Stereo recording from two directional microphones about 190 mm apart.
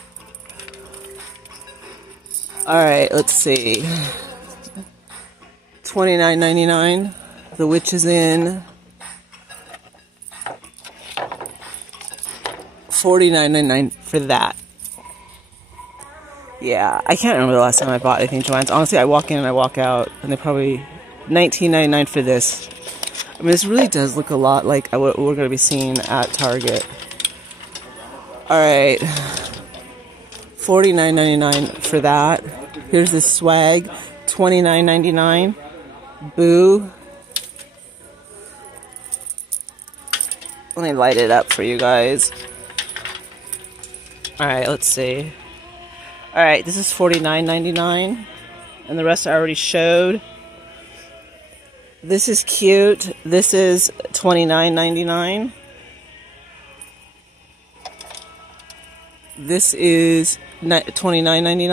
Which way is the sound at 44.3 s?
5° left (ahead or behind).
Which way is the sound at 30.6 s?
25° right (ahead or behind).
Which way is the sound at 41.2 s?
Centre (ahead or behind).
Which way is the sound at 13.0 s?
25° right (ahead or behind).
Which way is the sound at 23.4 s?
Centre (ahead or behind).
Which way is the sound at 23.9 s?
15° right (ahead or behind).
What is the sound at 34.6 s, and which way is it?
Speech, 40° right (ahead or behind).